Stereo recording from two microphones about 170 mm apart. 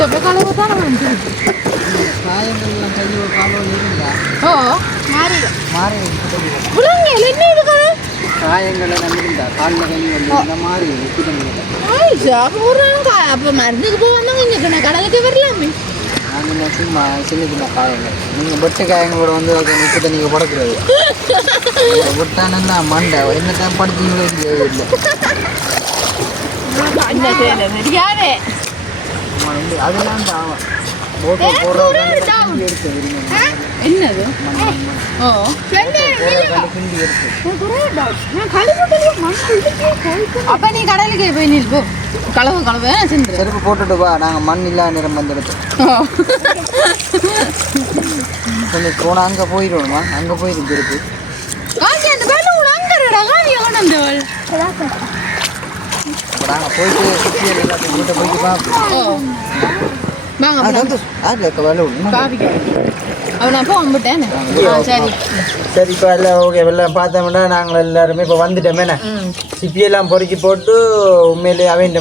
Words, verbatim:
എപ്പോഴേക്കാളും മനസ്സിലാക്കി ഓ മാറി മാറി അപ്പൊ മരുന്നൊക്കെ പോവാൻ കഴിഞ്ഞിരിക്കണേ കടലൊക്കെ വരില്ലാമേ சும்மா சின்ன காயங்கள் நீங்க வெட்ட காயங்களோட வந்து உப்பு தண்ணிக்கு படக்கூடாது வெட்டானா மண்டை என்ன படுத்தீங்களோ இல்லை அதெல்லாம் என்னது ஓ அப்ப நீ கடலுக்கு போய் நிற்போ களவு களவு செருப்பு போட்டுட்டு வா நாங்க மண் இல்லா நிறம் வந்து எடுத்தோம் கொஞ்சம் போனா அங்க போயிடுவோமா அங்க போயிடும் செருப்பு நாங்க போயிட்டு வீட்டை போயிட்டு பார்ப்போம் சரி இப்போ எல்லாம் ஓகே எல்லாம் பார்த்தோம்னா நாங்கள் எல்லாருமே இப்போ வந்துட்டோமே சிப்பியெல்லாம் பொறுக்கி போட்டு உண்மையிலேயே அவன்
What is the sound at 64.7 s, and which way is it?
Speech, centre (ahead or behind).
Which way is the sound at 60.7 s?
40° left (ahead or behind).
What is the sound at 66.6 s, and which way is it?
Speech, 15° left (ahead or behind).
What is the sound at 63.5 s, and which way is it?
Speech, 15° left (ahead or behind).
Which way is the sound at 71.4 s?
15° left (ahead or behind).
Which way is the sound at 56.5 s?
10° left (ahead or behind).